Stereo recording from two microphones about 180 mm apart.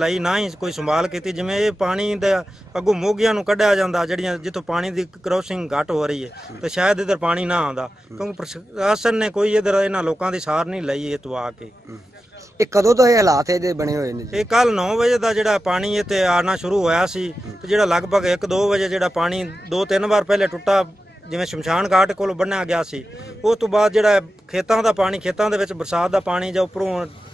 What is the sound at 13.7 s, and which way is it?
Speech, 15° right (ahead or behind).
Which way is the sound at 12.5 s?
15° right (ahead or behind).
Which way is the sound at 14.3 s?
Centre (ahead or behind).